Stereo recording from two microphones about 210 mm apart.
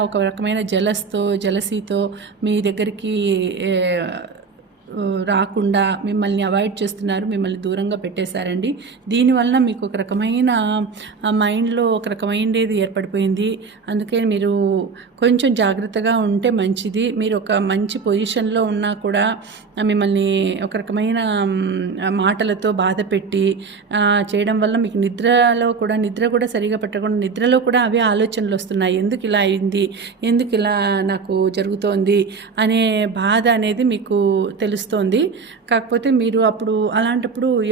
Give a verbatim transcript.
ఒక రకమైన జలస్తో జలసీతో మీ దగ్గరికి రాకుండా మిమ్మల్ని అవాయిడ్ చేస్తున్నారు, మిమ్మల్ని దూరంగా పెట్టేశారండి. దీనివల్ల మీకు ఒక రకమైన మైండ్లో ఒక రకమైనది ఏర్పడిపోయింది. అందుకే మీరు కొంచెం జాగ్రత్తగా ఉంటే మంచిది. మీరు ఒక మంచి పొజిషన్లో ఉన్నా కూడా మిమ్మల్ని ఒక రకమైన మాటలతో బాధ పెట్టి చేయడం వల్ల మీకు నిద్రలో కూడా నిద్ర కూడా సరిగా పెట్టకుండా నిద్రలో కూడా అవే ఆలోచనలు వస్తున్నాయి. ఎందుకు ఇలా అయింది, ఎందుకు ఇలా నాకు జరుగుతోంది అనే బాధ అనేది మీకు తెలుస్తుంది. కాకపోతే మీరు అప్పుడు అలాంటప్పుడు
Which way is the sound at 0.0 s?
60° right (ahead or behind).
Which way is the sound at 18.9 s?
60° right (ahead or behind).